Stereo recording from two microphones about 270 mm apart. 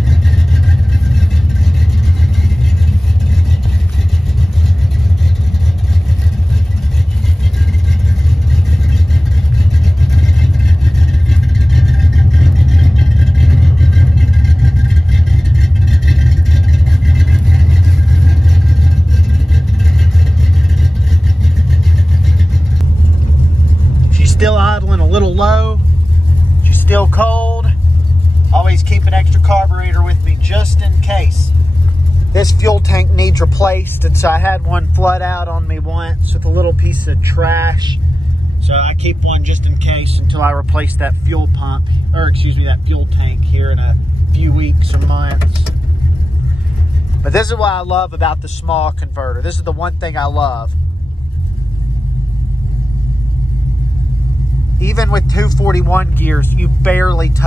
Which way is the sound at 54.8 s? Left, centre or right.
Centre.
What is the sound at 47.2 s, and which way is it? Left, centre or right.
Speech, centre.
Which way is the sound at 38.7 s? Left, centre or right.
Right.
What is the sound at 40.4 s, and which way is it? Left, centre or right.
Speech, centre.